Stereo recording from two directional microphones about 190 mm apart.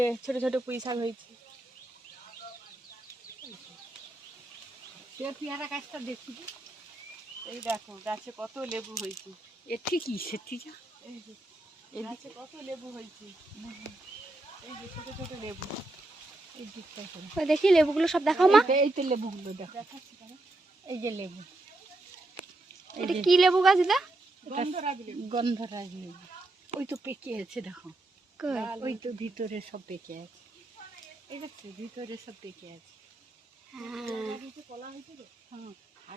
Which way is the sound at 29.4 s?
45° right (ahead or behind).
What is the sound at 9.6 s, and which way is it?
Speech, 50° left (ahead or behind).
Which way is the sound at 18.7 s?
45° right (ahead or behind).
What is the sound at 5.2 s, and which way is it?
Speech, 5° right (ahead or behind).